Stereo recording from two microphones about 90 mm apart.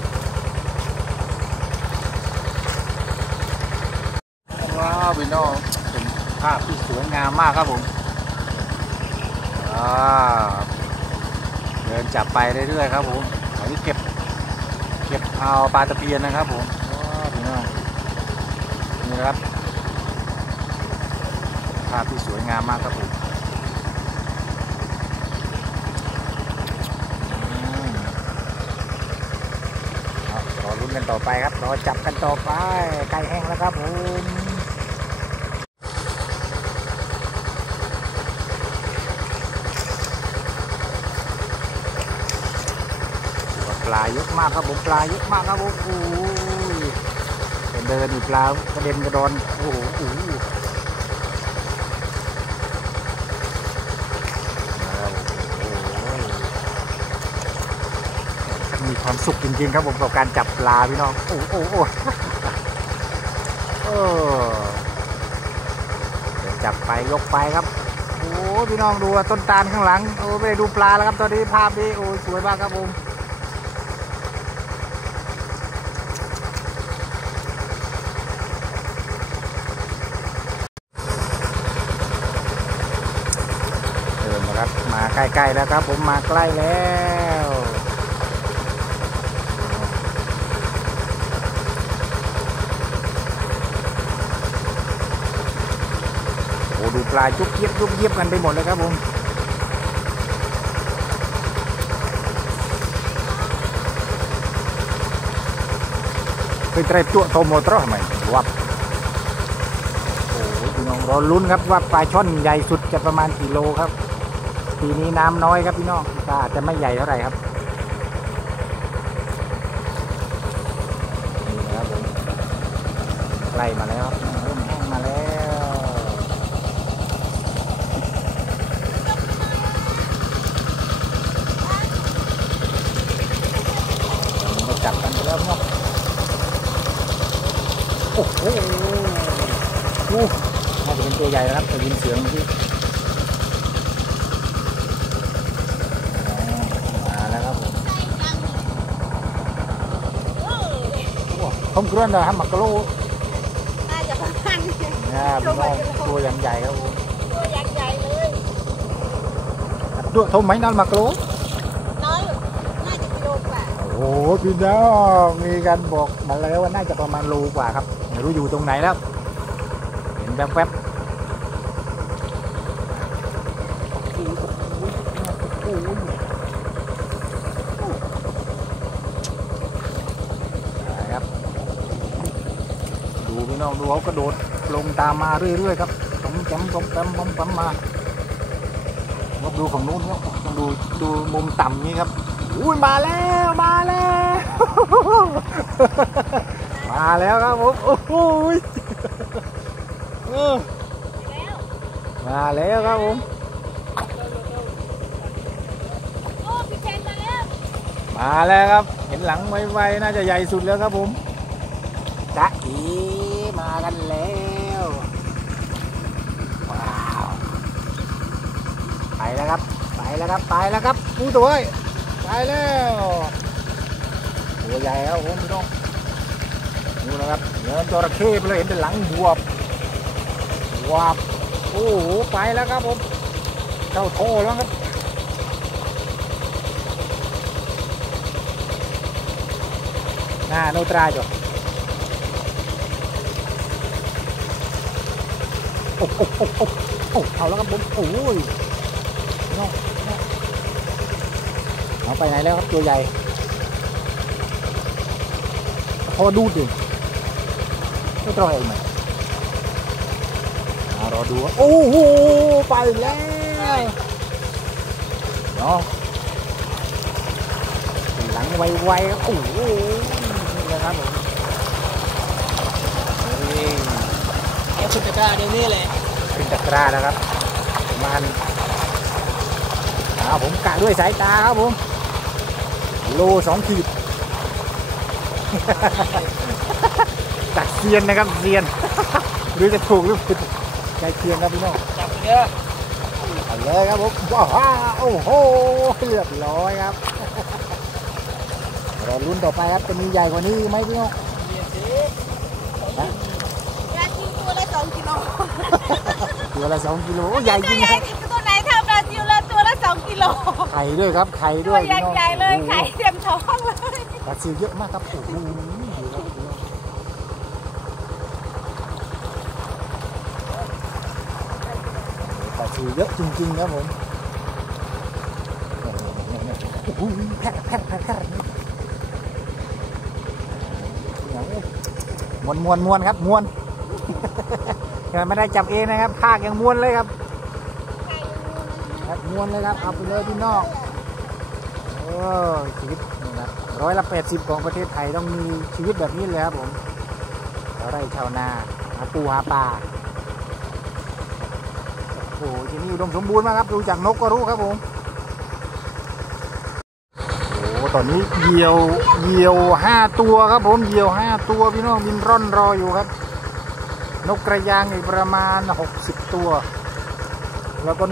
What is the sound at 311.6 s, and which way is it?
Speech, 15° left (ahead or behind).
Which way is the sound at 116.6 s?
10° right (ahead or behind).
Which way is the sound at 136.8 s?
45° left (ahead or behind).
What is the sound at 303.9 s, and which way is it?
Vehicle, 50° right (ahead or behind).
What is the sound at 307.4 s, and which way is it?
Speech, 45° right (ahead or behind).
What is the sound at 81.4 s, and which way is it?
Vehicle, 15° left (ahead or behind).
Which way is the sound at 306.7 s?
30° right (ahead or behind).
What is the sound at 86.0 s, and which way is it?
Speech, 30° right (ahead or behind).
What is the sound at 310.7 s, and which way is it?
Speech, 55° right (ahead or behind).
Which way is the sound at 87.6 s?
10° left (ahead or behind).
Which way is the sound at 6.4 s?
10° left (ahead or behind).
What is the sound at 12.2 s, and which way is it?
Speech, 15° right (ahead or behind).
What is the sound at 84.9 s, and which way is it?
Vehicle, 30° right (ahead or behind).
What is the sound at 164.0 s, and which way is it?
Speech, 25° right (ahead or behind).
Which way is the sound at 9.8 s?
25° right (ahead or behind).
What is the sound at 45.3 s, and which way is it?
Speech, 25° right (ahead or behind).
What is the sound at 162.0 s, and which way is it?
Vehicle, 80° right.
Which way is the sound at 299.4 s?
55° right (ahead or behind).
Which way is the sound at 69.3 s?
25° right (ahead or behind).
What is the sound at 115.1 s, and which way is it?
Speech, 20° right (ahead or behind).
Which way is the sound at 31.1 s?
20° right (ahead or behind).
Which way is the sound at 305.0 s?
15° right (ahead or behind).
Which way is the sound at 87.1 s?
5° right (ahead or behind).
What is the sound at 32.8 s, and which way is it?
Speech, 10° right (ahead or behind).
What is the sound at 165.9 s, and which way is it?
Speech, 50° right (ahead or behind).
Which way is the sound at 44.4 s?
45° right (ahead or behind).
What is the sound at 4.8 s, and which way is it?
Vehicle, 20° right (ahead or behind).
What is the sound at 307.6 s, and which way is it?
Vehicle, 10° left (ahead or behind).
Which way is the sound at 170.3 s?
5° right (ahead or behind).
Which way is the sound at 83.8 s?
15° left (ahead or behind).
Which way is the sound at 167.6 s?
5° right (ahead or behind).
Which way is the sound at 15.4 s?
20° right (ahead or behind).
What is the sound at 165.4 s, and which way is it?
Speech, 20° right (ahead or behind).